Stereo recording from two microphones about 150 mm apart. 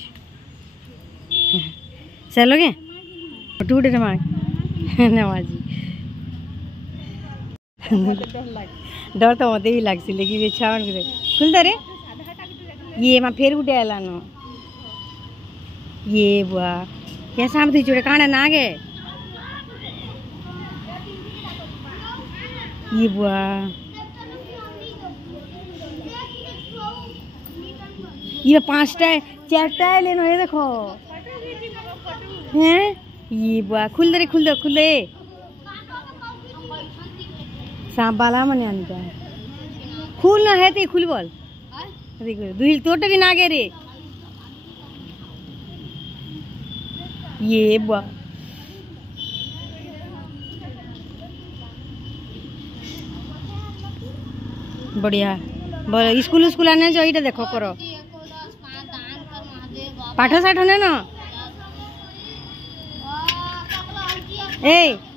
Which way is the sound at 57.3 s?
5° left (ahead or behind).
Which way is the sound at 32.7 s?
10° right (ahead or behind).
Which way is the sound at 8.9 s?
5° right (ahead or behind).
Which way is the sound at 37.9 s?
15° right (ahead or behind).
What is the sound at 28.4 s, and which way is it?
A woman's voice, centre (ahead or behind).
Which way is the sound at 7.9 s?
45° left (ahead or behind).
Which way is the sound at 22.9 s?
10° right (ahead or behind).